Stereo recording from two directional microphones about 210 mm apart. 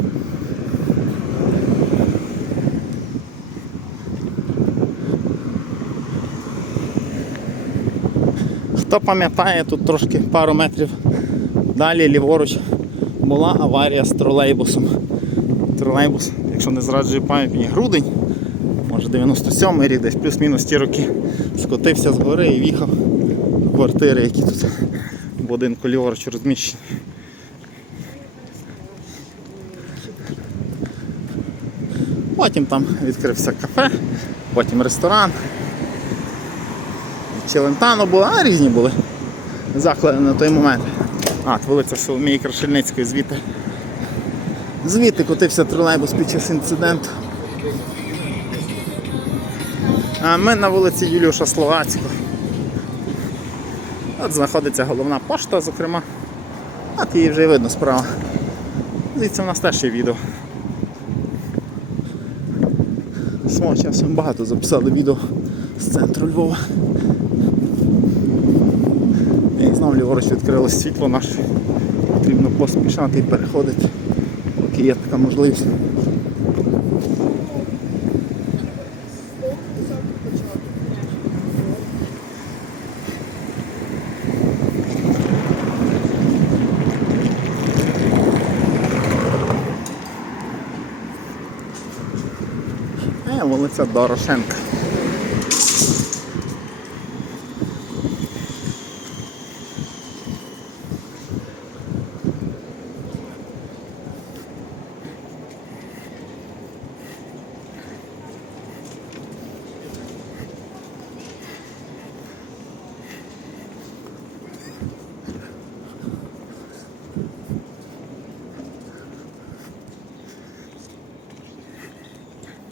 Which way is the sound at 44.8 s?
15° right (ahead or behind).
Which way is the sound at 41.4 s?
10° right (ahead or behind).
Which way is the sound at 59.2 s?
15° right (ahead or behind).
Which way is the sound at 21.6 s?
25° right (ahead or behind).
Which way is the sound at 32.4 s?
30° right (ahead or behind).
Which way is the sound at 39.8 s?
10° left (ahead or behind).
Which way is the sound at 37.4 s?
15° right (ahead or behind).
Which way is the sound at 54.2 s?
10° right (ahead or behind).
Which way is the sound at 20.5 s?
10° right (ahead or behind).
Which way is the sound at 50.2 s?
5° right (ahead or behind).